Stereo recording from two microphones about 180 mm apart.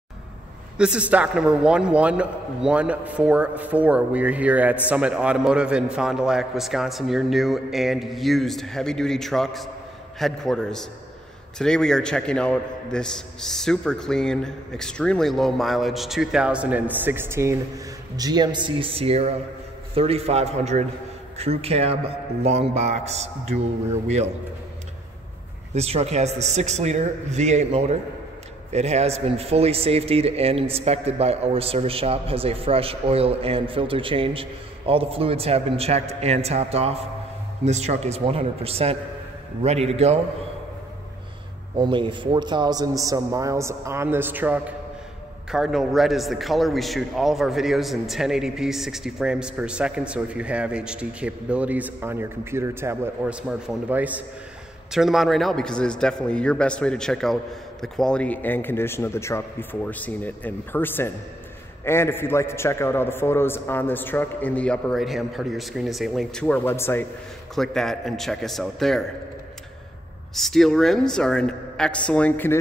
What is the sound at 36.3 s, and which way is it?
Speech, 35° right (ahead or behind).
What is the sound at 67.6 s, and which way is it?
A man's voice, centre (ahead or behind).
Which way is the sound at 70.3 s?
Centre (ahead or behind).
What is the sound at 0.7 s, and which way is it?
A man's voice, 5° right (ahead or behind).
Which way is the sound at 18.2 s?
20° right (ahead or behind).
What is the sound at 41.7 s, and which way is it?
A man's voice, 25° right (ahead or behind).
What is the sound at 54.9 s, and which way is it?
A man's voice, centre (ahead or behind).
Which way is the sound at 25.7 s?
35° right (ahead or behind).